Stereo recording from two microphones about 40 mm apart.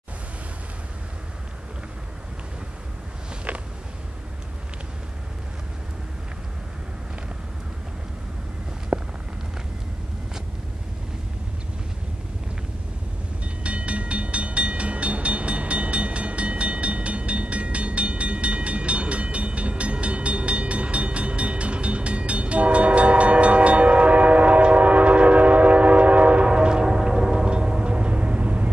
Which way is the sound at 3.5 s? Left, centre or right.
Right.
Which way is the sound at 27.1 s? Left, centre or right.
Centre.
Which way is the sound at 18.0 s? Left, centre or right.
Right.